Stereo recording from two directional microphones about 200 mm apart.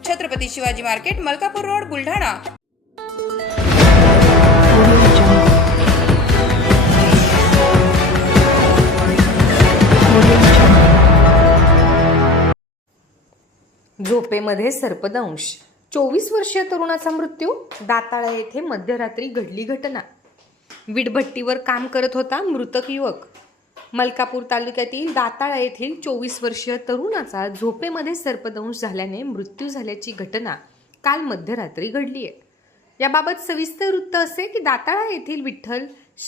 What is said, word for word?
Chhatrapati Shivaji market, Malkapur road, Buldhana. झोपेमध्ये सर्पदंश, चोवीस वर्षीय तरुणाचा मृत्यू। दाताळा येथे मध्यरात्री घडली घटना। वीटभट्टीवर काम करत होता मृतक युवक। मलकापूर तालुक्यातील दाताळा येथील चोवीस वर्षीय तरुणाचा झोपेमध्ये सर्पदंश झाल्याने मृत्यू झाल्याची घटना काल मध्यरात्री घडली आहे। याबाबत सविस्तर वृत्त असे की दाताळा येथील विठ्ठल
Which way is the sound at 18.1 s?
15° left (ahead or behind).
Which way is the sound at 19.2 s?
15° left (ahead or behind).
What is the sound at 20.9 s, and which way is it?
A woman's voice, 5° left (ahead or behind).